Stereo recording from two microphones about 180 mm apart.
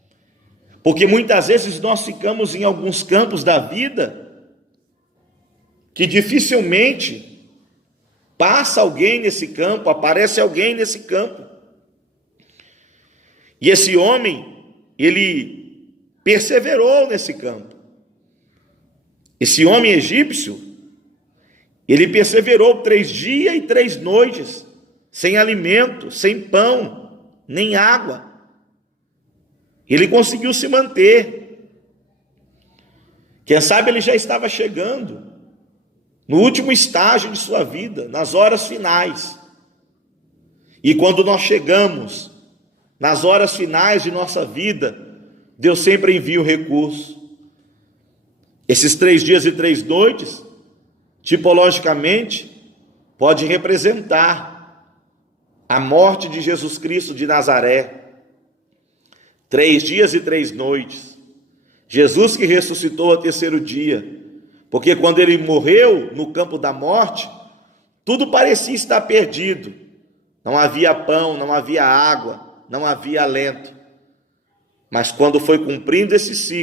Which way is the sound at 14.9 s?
45° right (ahead or behind).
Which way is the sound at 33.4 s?
40° right (ahead or behind).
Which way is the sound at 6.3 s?
45° right (ahead or behind).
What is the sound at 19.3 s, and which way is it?
A man's voice, 45° right (ahead or behind).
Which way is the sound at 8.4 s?
40° right (ahead or behind).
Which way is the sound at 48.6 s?
45° right (ahead or behind).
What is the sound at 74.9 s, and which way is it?
A man's voice, 45° right (ahead or behind).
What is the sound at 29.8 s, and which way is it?
A man's voice, 45° right (ahead or behind).